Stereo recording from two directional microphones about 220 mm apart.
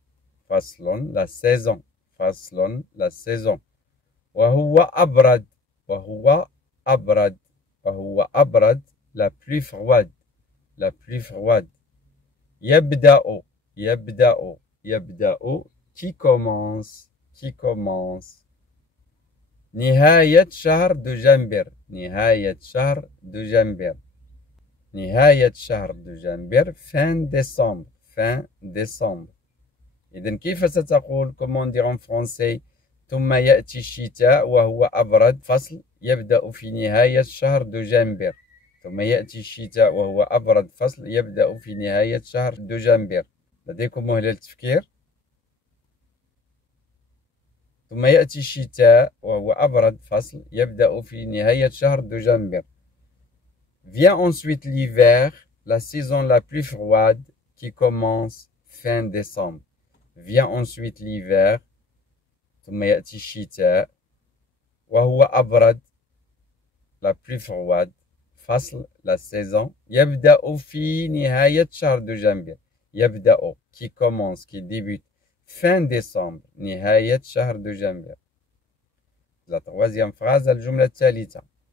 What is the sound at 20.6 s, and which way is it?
Speech, 40° left (ahead or behind).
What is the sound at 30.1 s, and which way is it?
Speech, 45° left (ahead or behind).